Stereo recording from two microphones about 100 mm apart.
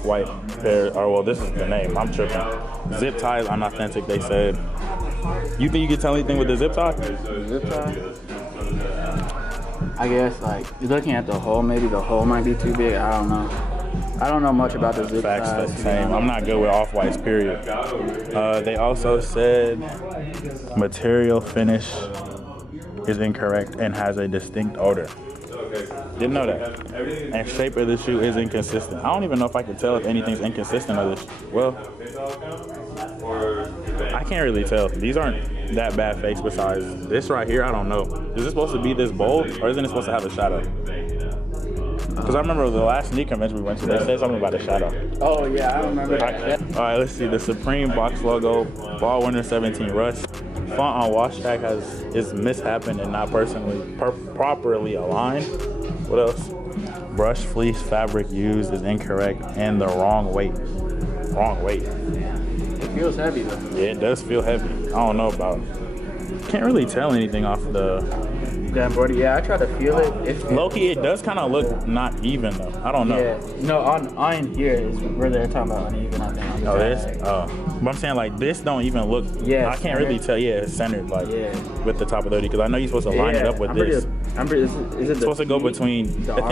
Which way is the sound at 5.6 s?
Centre (ahead or behind).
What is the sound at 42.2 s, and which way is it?
Speech, centre (ahead or behind).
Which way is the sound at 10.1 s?
5° left (ahead or behind).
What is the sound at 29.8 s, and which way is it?
Speech, 15° right (ahead or behind).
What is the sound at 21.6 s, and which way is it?
Speech, 10° left (ahead or behind).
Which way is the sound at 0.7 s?
5° right (ahead or behind).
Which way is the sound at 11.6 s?
10° left (ahead or behind).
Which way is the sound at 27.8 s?
15° right (ahead or behind).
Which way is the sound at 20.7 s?
5° left (ahead or behind).